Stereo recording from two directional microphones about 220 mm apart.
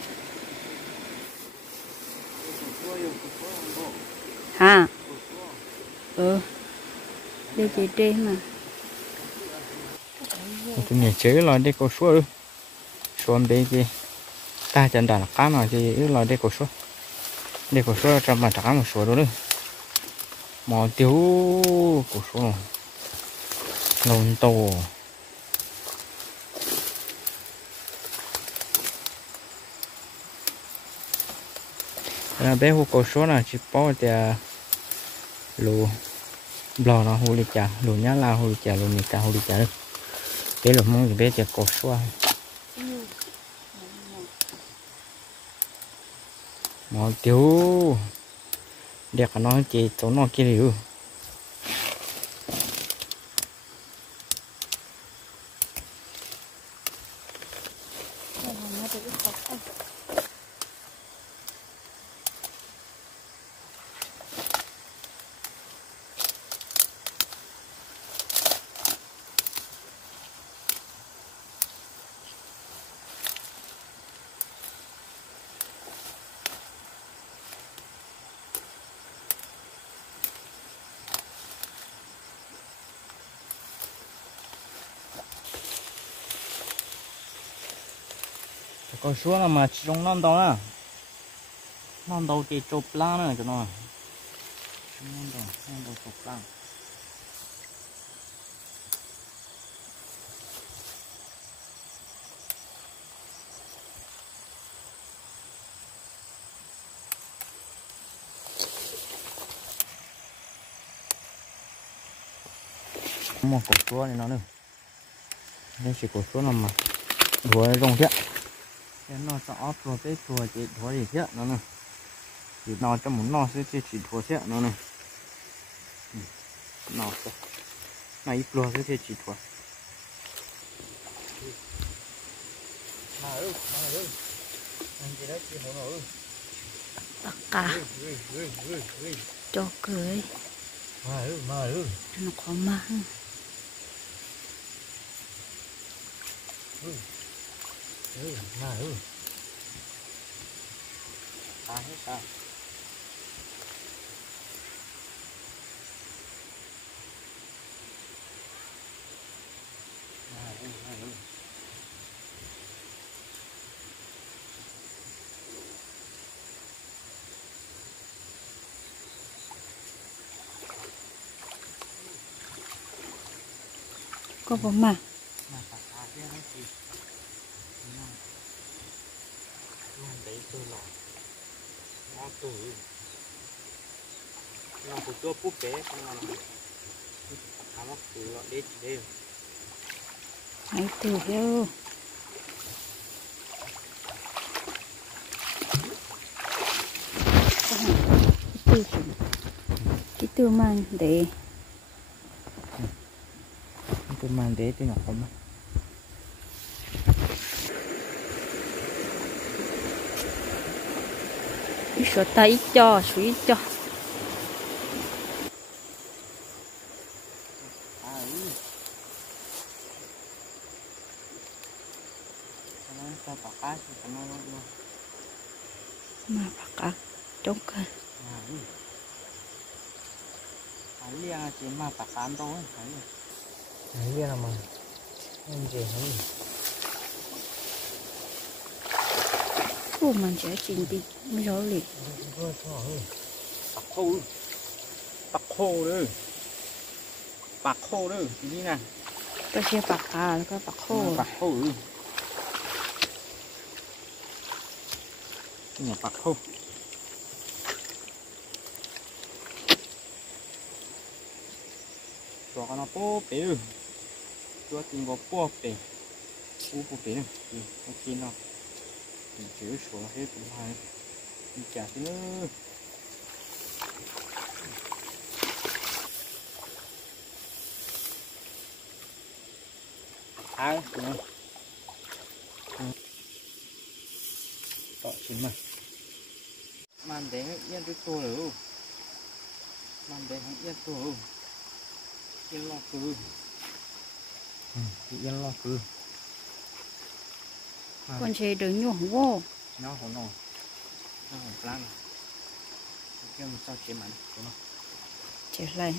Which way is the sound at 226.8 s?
5° right (ahead or behind).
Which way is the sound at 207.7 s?
45° left (ahead or behind).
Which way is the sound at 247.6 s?
Centre (ahead or behind).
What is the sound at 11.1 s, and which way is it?
Speech, 5° left (ahead or behind).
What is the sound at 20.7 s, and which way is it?
Speech, 5° left (ahead or behind).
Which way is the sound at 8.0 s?
10° right (ahead or behind).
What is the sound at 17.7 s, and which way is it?
Speech, 5° left (ahead or behind).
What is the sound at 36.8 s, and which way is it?
Speech, 5° left (ahead or behind).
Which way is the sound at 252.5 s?
5° right (ahead or behind).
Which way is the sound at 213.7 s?
30° left (ahead or behind).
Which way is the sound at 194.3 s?
Centre (ahead or behind).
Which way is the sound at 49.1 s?
5° left (ahead or behind).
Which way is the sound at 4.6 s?
10° right (ahead or behind).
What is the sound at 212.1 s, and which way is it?
Speech, 15° right (ahead or behind).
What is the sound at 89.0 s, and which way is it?
Speech, 30° right (ahead or behind).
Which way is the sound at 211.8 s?
35° left (ahead or behind).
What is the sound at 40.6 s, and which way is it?
Speech, 10° left (ahead or behind).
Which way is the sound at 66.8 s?
5° right (ahead or behind).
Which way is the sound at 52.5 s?
30° right (ahead or behind).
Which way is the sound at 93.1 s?
15° right (ahead or behind).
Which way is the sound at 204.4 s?
5° right (ahead or behind).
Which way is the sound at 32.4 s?
5° left (ahead or behind).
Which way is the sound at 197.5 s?
5° left (ahead or behind).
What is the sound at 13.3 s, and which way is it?
Speech, 10° left (ahead or behind).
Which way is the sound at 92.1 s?
25° right (ahead or behind).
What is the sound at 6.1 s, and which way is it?
Speech, 20° right (ahead or behind).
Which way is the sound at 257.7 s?
Centre (ahead or behind).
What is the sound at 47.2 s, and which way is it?
Speech, 5° left (ahead or behind).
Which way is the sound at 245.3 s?
10° left (ahead or behind).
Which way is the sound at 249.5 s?
5° right (ahead or behind).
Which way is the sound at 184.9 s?
5° right (ahead or behind).